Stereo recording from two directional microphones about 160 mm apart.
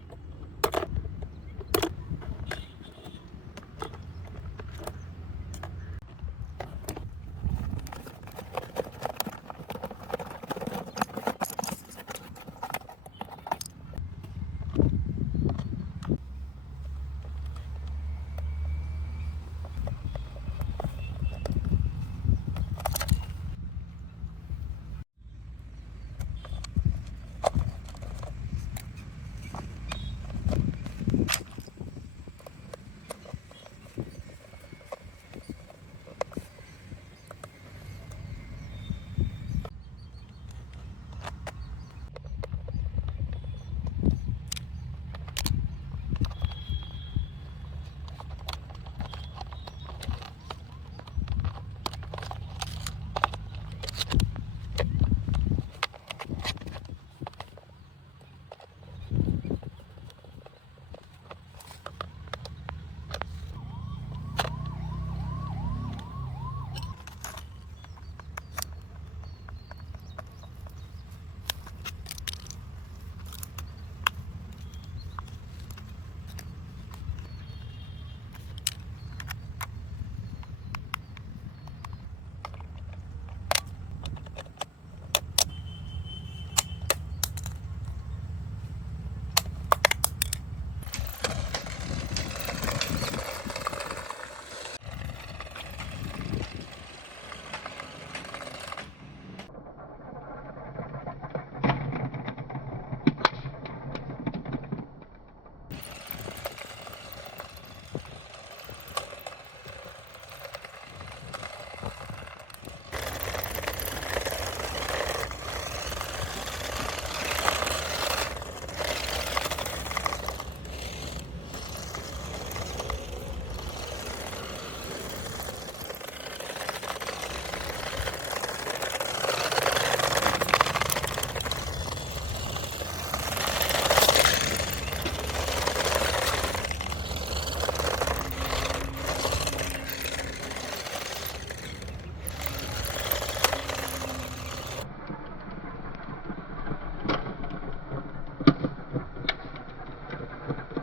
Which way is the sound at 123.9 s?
15° left (ahead or behind).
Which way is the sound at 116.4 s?
Centre (ahead or behind).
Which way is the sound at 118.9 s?
5° left (ahead or behind).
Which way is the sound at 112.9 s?
5° right (ahead or behind).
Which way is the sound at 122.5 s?
20° left (ahead or behind).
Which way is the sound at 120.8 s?
40° left (ahead or behind).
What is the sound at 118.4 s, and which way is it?
Vehicle, 15° left (ahead or behind).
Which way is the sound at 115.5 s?
15° right (ahead or behind).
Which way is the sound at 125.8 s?
10° right (ahead or behind).